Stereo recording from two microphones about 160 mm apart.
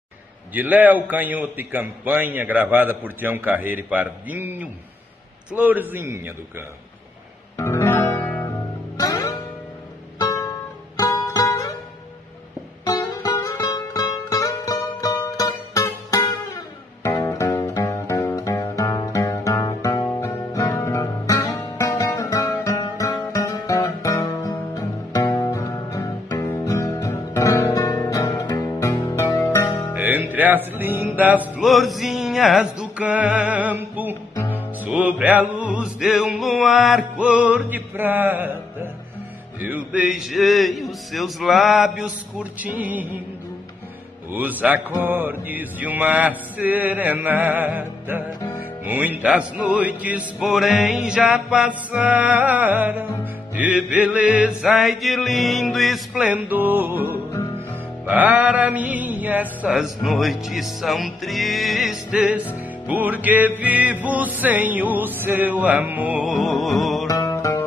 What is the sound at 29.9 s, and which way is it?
Music, 10° right (ahead or behind).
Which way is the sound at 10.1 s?
25° left (ahead or behind).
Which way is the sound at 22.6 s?
20° left (ahead or behind).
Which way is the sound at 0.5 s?
10° right (ahead or behind).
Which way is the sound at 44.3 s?
10° right (ahead or behind).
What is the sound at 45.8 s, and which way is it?
Music, 10° right (ahead or behind).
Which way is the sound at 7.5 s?
15° left (ahead or behind).